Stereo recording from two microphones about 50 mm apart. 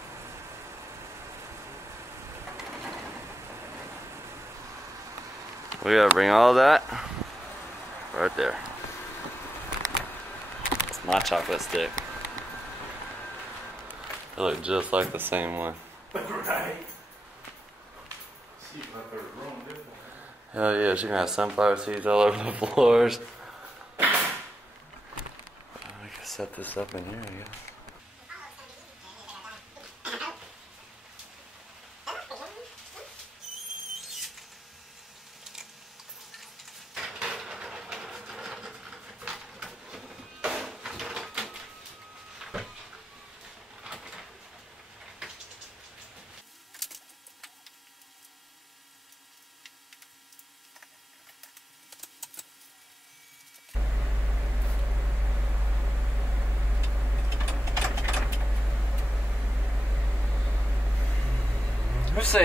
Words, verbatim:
We gotta bring all that right there. It's my chocolate stick. They look just like the same one. Right. Seems like they're growing different. Hell yeah, she's gonna have sunflower seeds all over the floors. I can set this up in here, I guess. Who say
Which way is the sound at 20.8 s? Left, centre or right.
Right.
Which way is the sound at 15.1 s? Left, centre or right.
Right.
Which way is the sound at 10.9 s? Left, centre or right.
Centre.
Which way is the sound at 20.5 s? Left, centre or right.
Right.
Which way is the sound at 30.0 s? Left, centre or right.
Centre.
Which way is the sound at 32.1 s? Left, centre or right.
Centre.